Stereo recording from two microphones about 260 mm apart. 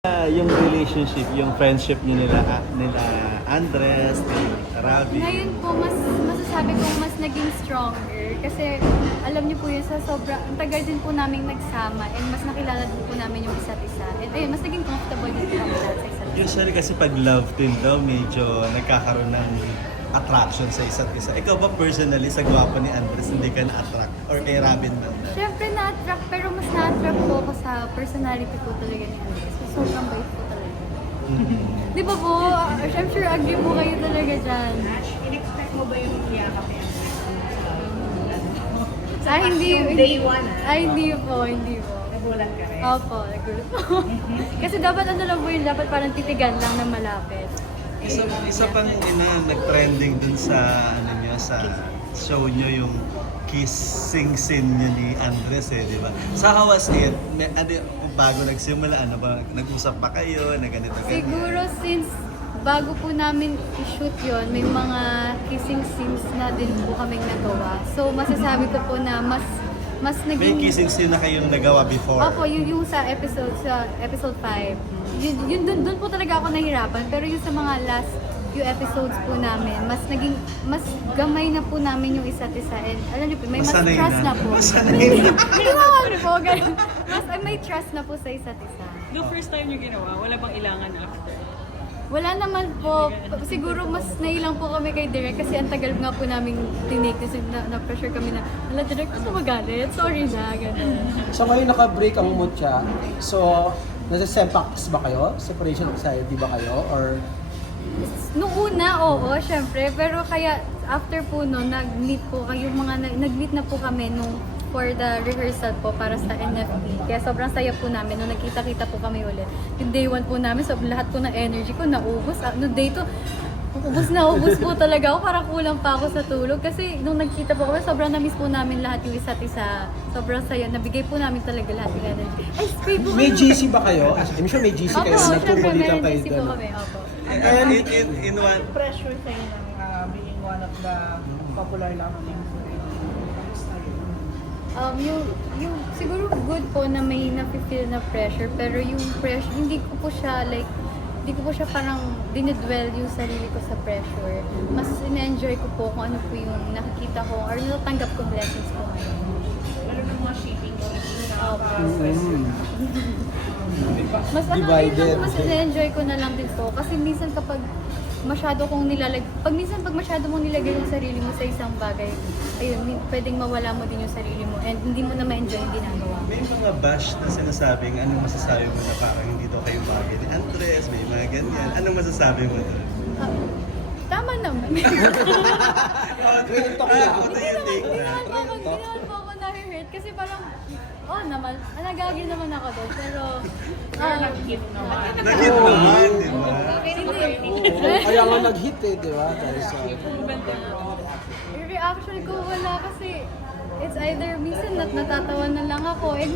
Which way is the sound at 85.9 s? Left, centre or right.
Centre.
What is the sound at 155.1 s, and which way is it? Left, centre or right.
Speech, centre.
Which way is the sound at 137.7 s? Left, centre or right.
Right.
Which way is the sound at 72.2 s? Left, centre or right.
Centre.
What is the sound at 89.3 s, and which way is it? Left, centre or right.
Speech, left.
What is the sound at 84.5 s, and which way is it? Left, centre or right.
A woman's voice, right.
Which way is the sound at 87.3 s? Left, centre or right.
Centre.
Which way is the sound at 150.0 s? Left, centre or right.
Centre.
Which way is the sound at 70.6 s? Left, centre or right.
Right.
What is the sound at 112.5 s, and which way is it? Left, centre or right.
A woman's voice, centre.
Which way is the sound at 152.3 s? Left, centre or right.
Centre.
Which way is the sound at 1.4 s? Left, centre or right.
Right.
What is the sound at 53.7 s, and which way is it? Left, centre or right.
Speech, right.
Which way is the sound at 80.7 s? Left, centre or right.
Centre.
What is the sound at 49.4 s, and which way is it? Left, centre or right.
Speech, right.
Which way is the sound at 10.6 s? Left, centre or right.
Centre.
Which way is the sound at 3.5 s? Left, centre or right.
Right.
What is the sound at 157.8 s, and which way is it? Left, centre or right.
Speech, centre.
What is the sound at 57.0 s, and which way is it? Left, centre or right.
A man's voice, right.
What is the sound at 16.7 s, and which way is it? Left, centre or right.
Speech, right.